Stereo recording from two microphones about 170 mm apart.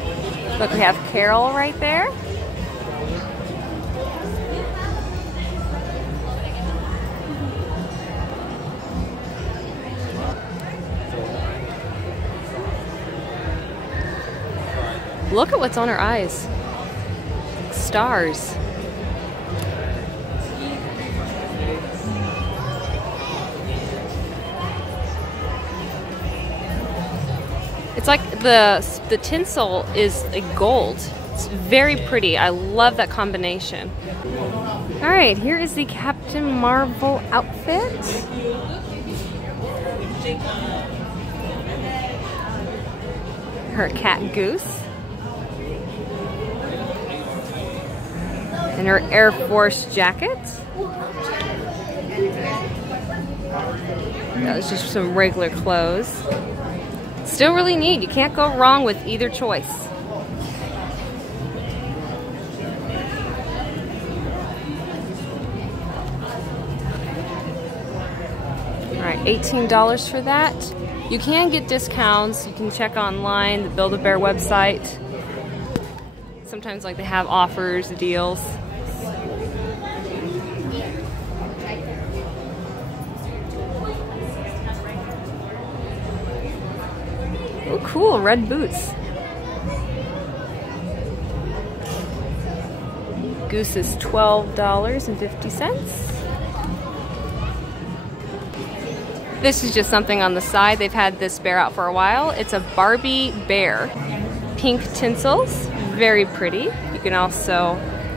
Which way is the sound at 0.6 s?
15° left (ahead or behind).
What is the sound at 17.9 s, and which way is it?
Speech, centre (ahead or behind).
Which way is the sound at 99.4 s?
5° left (ahead or behind).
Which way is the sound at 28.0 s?
Centre (ahead or behind).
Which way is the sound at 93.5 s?
10° left (ahead or behind).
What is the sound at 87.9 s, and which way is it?
Speech, 15° left (ahead or behind).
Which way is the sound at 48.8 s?
10° left (ahead or behind).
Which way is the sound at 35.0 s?
10° left (ahead or behind).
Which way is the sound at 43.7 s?
10° left (ahead or behind).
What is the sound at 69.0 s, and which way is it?
A woman's voice, 10° left (ahead or behind).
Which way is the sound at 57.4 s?
5° left (ahead or behind).